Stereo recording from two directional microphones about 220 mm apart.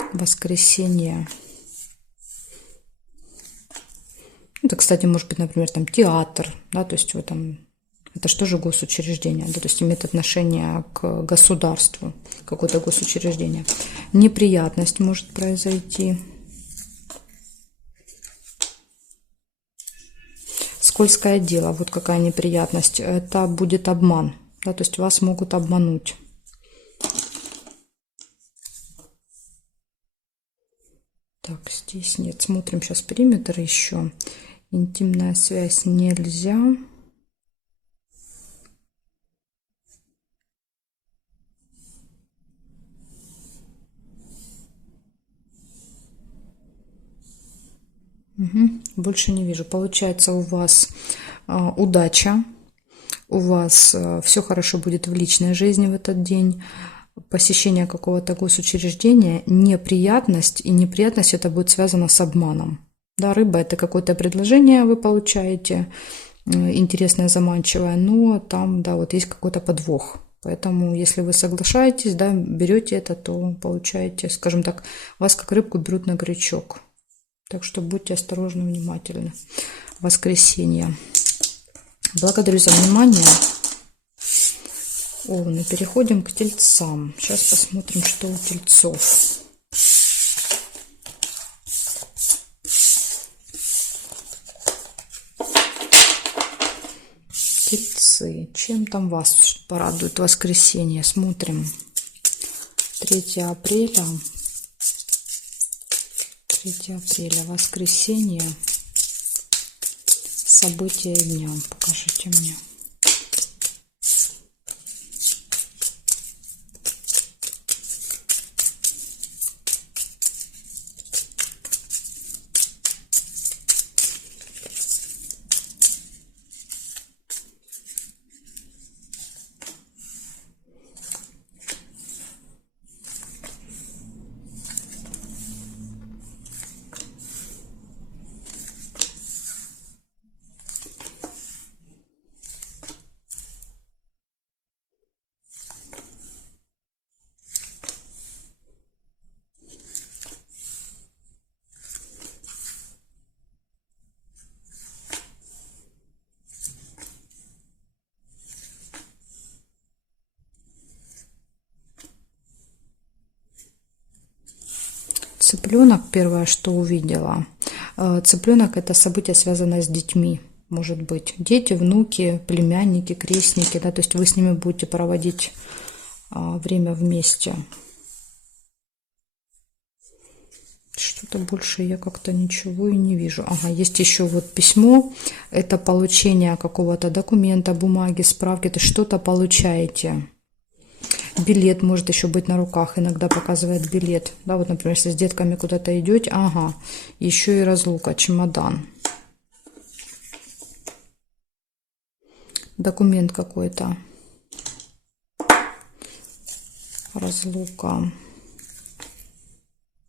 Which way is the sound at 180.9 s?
45° left (ahead or behind).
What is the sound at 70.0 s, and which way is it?
Speech, 40° left (ahead or behind).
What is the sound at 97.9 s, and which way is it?
Speech, 15° left (ahead or behind).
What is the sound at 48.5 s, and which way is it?
Speech, 45° left (ahead or behind).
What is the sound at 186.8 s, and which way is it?
Speech, 35° left (ahead or behind).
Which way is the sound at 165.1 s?
40° left (ahead or behind).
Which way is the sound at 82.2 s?
45° left (ahead or behind).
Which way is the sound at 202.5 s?
40° left (ahead or behind).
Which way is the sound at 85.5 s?
35° left (ahead or behind).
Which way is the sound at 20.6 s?
30° left (ahead or behind).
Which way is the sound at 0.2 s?
40° left (ahead or behind).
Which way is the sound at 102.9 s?
20° left (ahead or behind).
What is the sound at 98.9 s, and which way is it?
Speech, 30° left (ahead or behind).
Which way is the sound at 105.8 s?
15° left (ahead or behind).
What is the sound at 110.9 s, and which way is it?
Speech, 25° left (ahead or behind).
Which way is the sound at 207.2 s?
40° left (ahead or behind).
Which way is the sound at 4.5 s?
40° left (ahead or behind).